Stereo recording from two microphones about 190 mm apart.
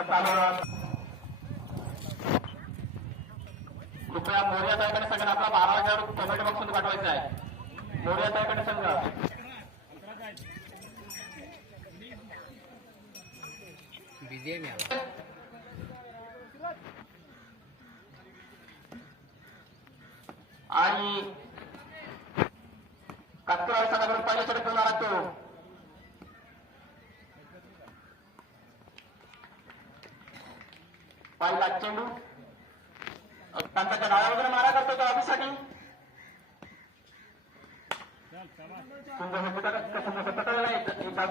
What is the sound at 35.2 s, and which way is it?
A woman's voice, 35° right (ahead or behind).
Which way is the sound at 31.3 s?
25° right (ahead or behind).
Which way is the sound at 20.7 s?
20° right (ahead or behind).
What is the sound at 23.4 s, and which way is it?
A man's voice, 15° right (ahead or behind).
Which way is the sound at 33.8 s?
35° right (ahead or behind).